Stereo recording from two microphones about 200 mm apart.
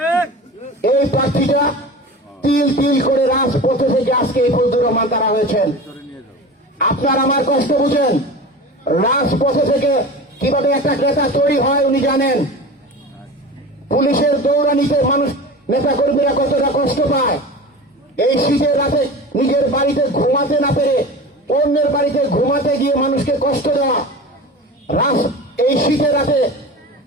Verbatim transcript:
এই প্রার্থীরা তিল তিল করে রাজপথে থেকে আজকে এই ফজলুর রহমান তারা হয়েছেন। আপনার আমার কষ্ট বুঝেন, রাজপথে থেকে কিভাবে একটা নেতা তৈরি হয় উনি জানেন। পুলিশের দৌড়ানিতে মানুষ নেতা কর্মীরা কতটা কষ্ট পায়। এই শীতের রাতে নিজের বাড়িতে ঘুমাতে না পেরে অন্যের বাড়িতে ঘুমাতে গিয়ে মানুষকে কষ্ট দেওয়া, এই শীতের রাতে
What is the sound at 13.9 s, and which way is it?
A man's voice, 45° left (ahead or behind).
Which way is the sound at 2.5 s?
50° left (ahead or behind).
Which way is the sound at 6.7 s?
45° left (ahead or behind).